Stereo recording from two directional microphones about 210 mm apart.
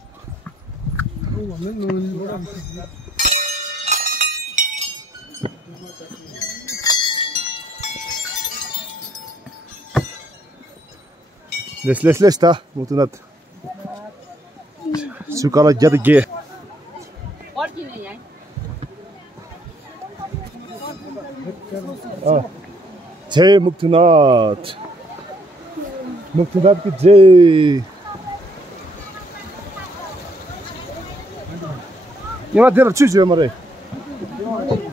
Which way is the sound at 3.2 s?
35° right (ahead or behind).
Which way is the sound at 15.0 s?
5° right (ahead or behind).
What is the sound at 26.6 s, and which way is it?
A man's voice, 30° right (ahead or behind).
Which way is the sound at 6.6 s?
15° left (ahead or behind).